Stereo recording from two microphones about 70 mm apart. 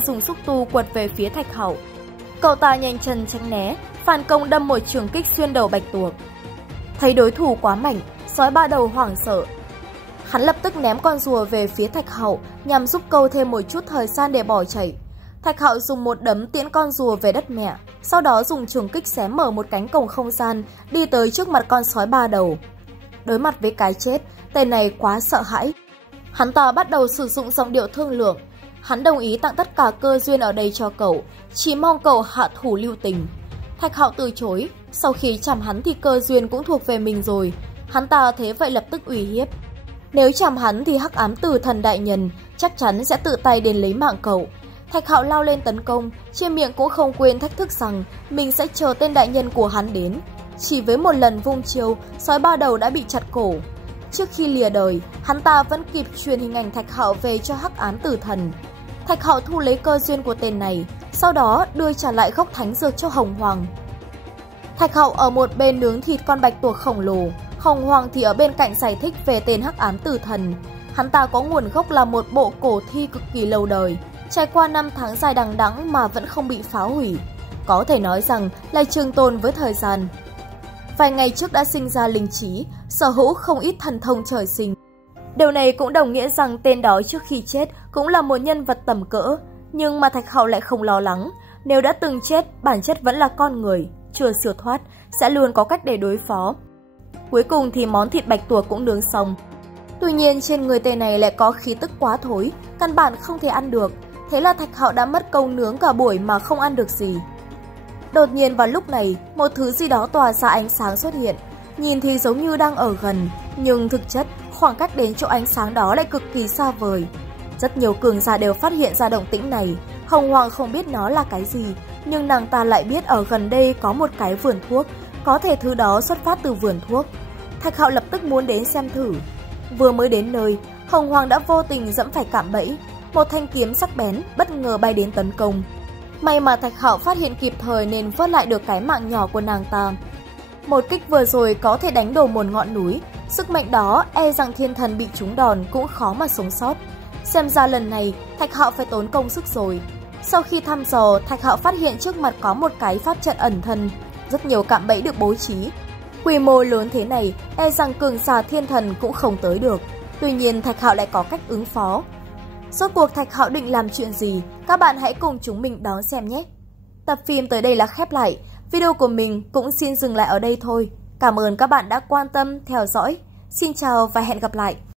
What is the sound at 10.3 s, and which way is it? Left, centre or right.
Speech, right.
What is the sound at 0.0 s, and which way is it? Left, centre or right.
A woman's voice, right.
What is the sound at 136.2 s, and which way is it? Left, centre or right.
A woman's voice, right.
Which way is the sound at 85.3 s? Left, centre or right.
Right.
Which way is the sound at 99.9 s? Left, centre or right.
Right.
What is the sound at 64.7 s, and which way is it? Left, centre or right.
A woman's voice, right.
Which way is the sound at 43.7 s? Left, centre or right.
Right.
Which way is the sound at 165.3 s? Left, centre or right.
Right.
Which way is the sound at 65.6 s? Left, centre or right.
Right.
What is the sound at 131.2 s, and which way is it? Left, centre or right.
Speech, right.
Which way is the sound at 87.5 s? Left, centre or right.
Right.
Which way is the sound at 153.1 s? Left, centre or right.
Right.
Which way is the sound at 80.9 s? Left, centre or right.
Right.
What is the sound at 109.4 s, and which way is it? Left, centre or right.
A woman's voice, right.